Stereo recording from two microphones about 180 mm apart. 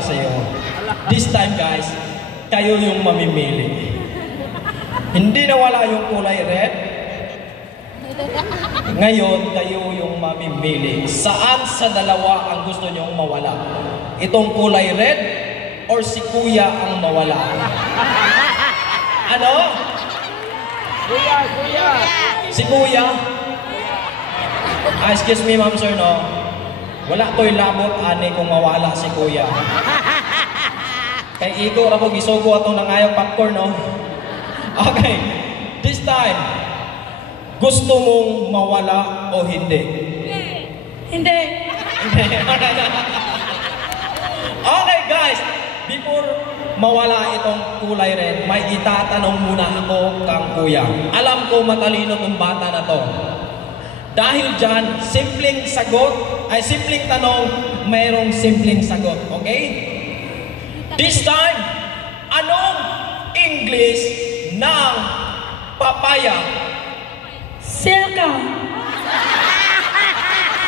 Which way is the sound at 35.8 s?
35° right (ahead or behind).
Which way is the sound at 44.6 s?
35° right (ahead or behind).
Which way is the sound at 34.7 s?
35° right (ahead or behind).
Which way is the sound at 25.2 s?
40° right (ahead or behind).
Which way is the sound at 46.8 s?
40° right (ahead or behind).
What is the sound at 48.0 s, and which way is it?
A man's voice, 40° right (ahead or behind).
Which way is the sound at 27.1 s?
40° right (ahead or behind).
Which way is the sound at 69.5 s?
15° right (ahead or behind).